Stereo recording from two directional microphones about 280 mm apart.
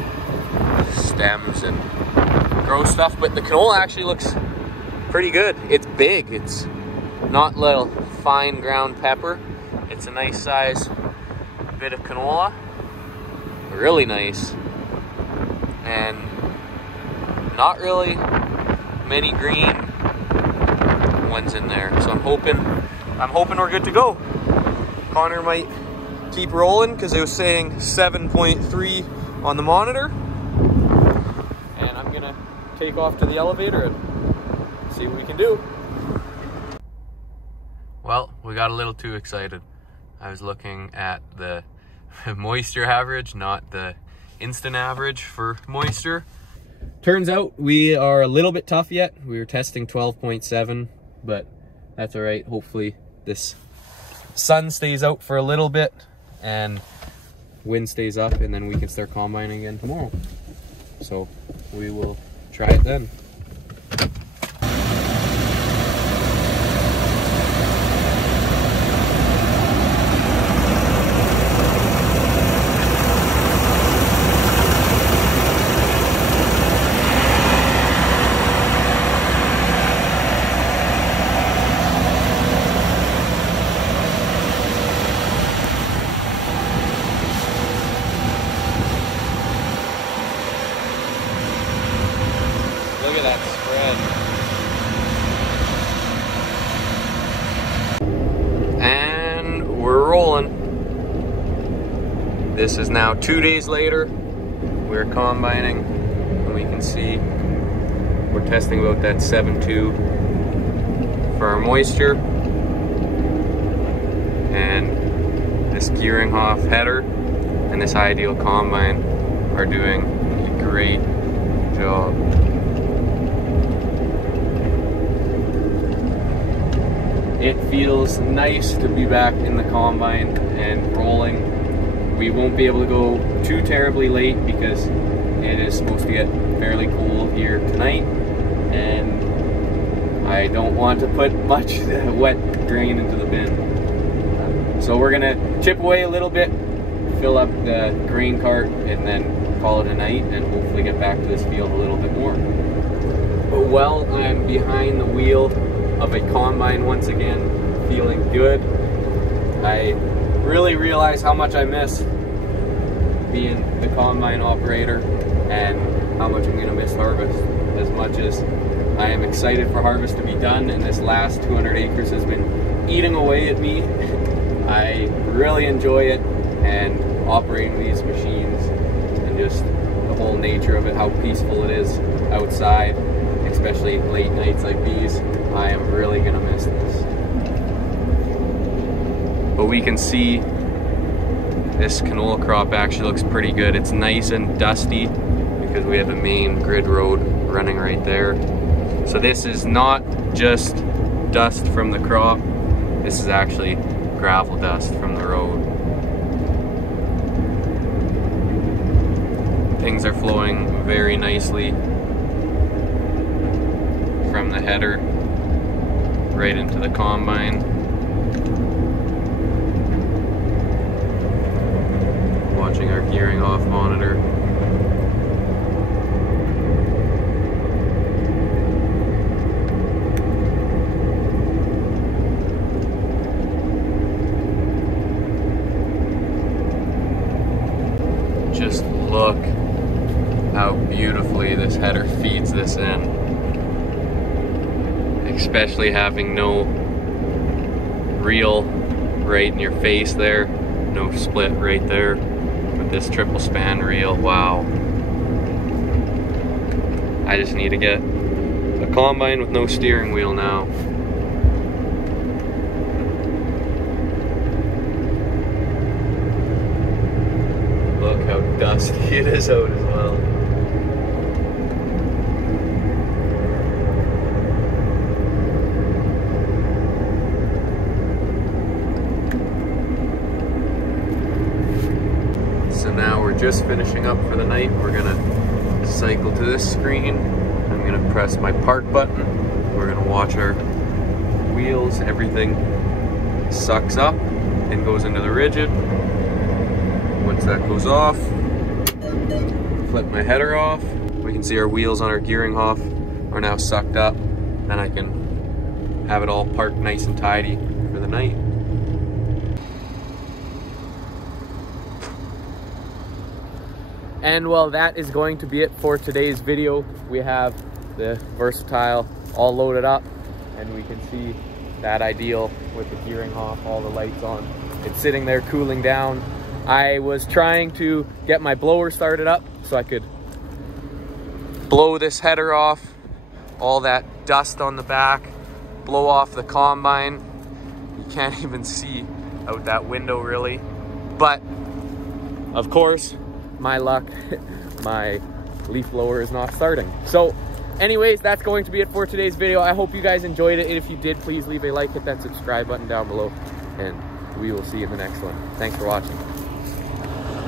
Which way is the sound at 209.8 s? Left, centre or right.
Centre.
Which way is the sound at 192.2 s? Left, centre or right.
Centre.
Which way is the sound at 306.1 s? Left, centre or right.
Centre.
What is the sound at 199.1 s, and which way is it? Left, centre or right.
Speech, centre.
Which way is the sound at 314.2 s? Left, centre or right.
Centre.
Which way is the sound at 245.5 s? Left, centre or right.
Centre.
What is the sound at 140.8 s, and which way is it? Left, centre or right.
Speech, centre.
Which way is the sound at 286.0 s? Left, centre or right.
Centre.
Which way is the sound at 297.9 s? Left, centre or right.
Centre.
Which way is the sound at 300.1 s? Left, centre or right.
Centre.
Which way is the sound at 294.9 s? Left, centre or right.
Centre.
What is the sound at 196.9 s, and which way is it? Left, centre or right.
Speech, centre.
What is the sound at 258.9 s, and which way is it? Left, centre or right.
Speech, centre.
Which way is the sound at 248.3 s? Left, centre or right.
Centre.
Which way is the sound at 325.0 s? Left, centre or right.
Centre.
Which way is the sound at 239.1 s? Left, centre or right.
Centre.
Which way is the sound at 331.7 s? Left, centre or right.
Centre.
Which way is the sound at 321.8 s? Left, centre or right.
Centre.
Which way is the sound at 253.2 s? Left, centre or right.
Centre.